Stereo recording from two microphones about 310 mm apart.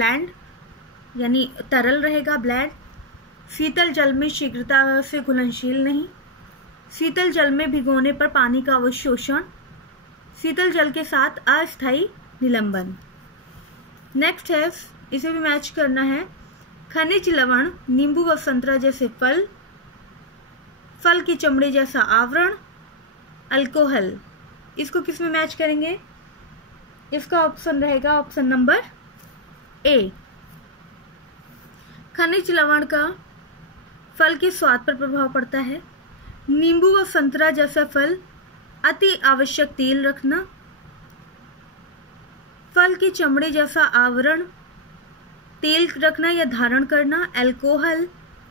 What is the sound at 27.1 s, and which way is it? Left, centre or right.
A woman's voice, left.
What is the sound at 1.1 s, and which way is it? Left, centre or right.
A woman's voice, left.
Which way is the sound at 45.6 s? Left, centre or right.
Left.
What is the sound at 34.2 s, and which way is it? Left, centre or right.
Speech, left.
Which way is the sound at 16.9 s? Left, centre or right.
Left.